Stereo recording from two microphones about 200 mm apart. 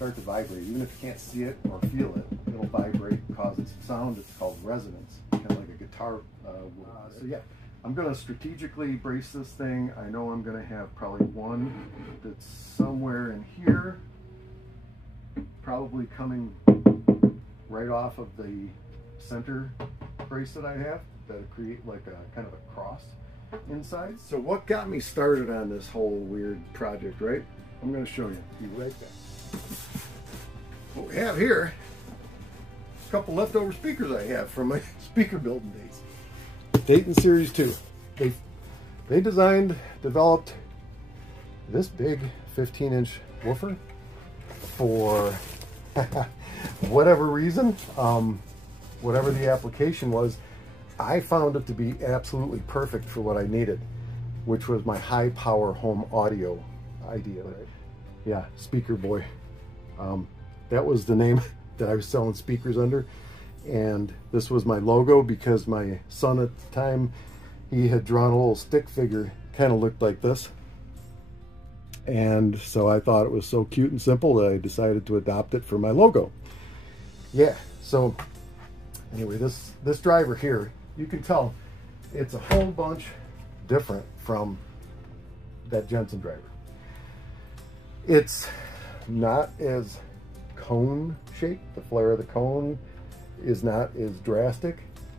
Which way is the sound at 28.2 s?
20° left (ahead or behind).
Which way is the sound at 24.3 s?
Centre (ahead or behind).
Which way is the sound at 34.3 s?
Centre (ahead or behind).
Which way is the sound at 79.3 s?
20° left (ahead or behind).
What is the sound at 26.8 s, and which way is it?
Speech, 5° left (ahead or behind).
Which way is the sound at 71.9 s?
35° left (ahead or behind).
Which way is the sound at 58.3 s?
25° left (ahead or behind).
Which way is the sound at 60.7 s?
25° left (ahead or behind).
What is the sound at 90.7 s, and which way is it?
Speech, 20° left (ahead or behind).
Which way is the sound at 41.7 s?
20° left (ahead or behind).